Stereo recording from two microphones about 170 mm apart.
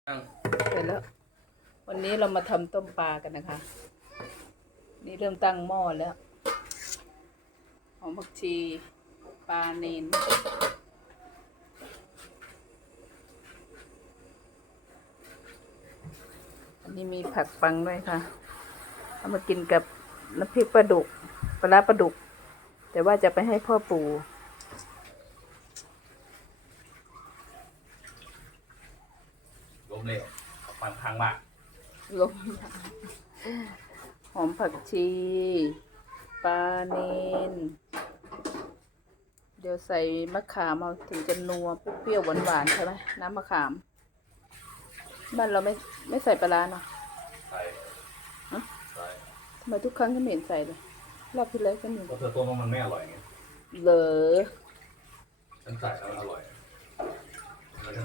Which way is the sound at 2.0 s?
30° left (ahead or behind).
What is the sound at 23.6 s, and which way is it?
Speech, 25° left (ahead or behind).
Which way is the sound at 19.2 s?
30° left (ahead or behind).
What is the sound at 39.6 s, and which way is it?
Speech, 20° left (ahead or behind).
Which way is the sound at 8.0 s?
35° left (ahead or behind).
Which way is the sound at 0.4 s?
20° left (ahead or behind).